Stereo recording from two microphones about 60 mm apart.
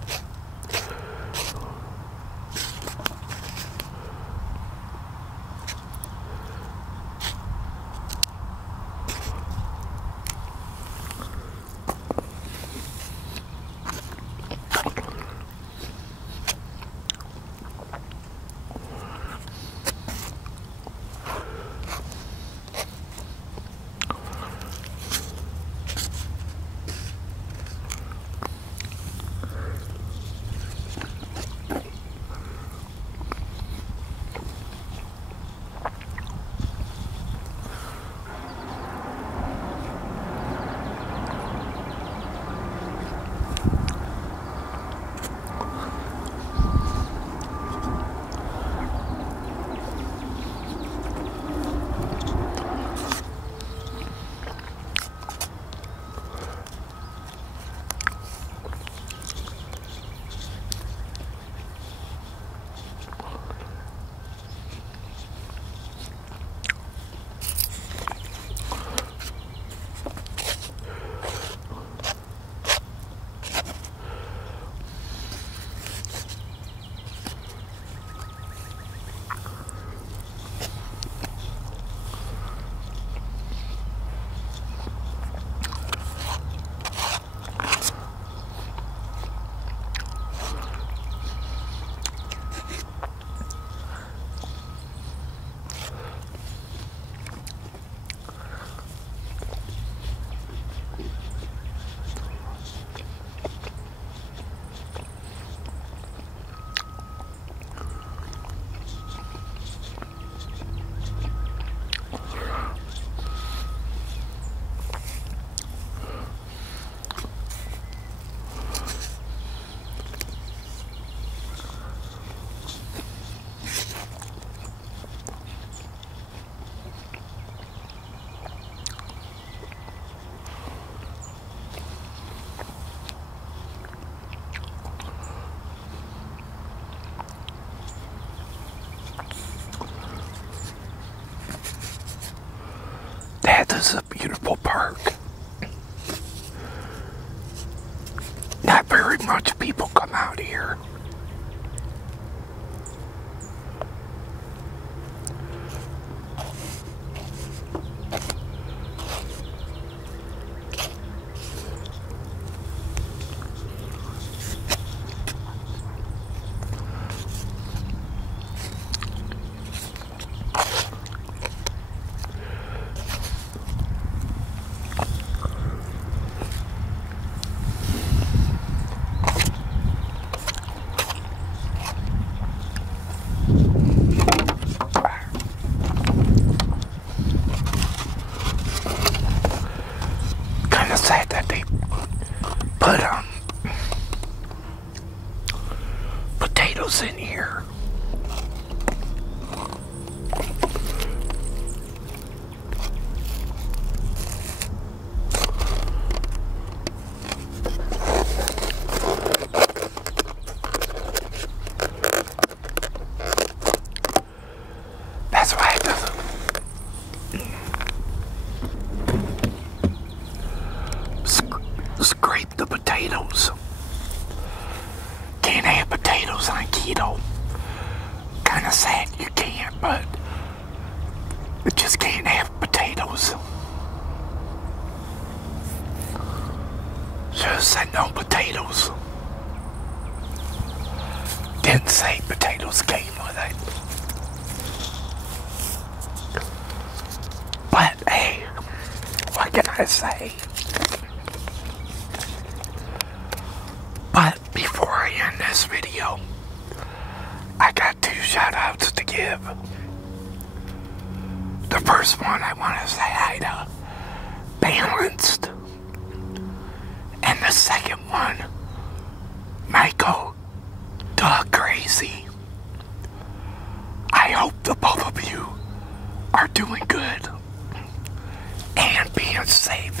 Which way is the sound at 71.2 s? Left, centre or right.
Right.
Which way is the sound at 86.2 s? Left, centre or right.
Right.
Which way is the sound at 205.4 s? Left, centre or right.
Right.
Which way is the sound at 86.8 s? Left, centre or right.
Right.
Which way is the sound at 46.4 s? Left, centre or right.
Right.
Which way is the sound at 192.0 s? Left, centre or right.
Right.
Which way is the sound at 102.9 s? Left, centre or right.
Centre.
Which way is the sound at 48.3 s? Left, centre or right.
Centre.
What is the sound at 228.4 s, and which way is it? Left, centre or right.
Whispering, centre.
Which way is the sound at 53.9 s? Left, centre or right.
Left.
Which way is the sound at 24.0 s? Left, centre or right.
Left.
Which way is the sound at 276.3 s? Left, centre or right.
Centre.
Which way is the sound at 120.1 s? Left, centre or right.
Right.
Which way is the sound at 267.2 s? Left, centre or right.
Centre.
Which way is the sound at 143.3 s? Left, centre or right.
Left.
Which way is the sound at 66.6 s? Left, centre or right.
Left.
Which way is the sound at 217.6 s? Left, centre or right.
Right.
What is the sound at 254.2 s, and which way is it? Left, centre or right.
Whispering, centre.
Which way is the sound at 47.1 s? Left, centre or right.
Centre.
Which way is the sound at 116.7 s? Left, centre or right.
Left.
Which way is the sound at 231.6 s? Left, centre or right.
Left.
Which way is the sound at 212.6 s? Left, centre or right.
Right.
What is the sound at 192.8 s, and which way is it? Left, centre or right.
Whispering, left.